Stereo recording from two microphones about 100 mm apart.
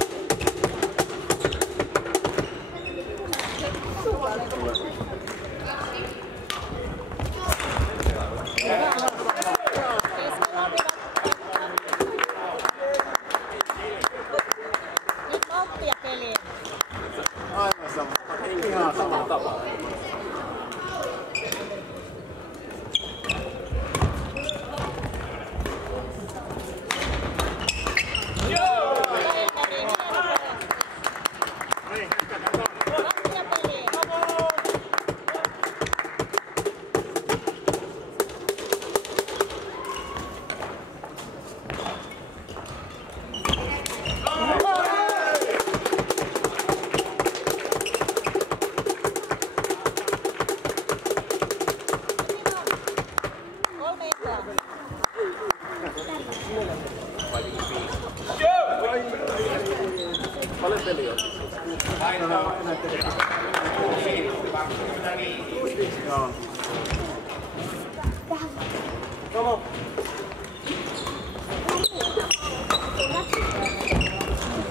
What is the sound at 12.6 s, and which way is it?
Applause, 50° right (ahead or behind).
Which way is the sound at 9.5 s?
45° right (ahead or behind).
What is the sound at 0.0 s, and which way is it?
Music, 30° left (ahead or behind).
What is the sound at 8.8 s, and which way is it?
Basketball bounce, 55° right (ahead or behind).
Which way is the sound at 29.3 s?
50° right (ahead or behind).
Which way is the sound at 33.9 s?
50° right (ahead or behind).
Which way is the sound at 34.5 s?
50° right (ahead or behind).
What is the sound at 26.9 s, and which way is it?
Music, 10° left (ahead or behind).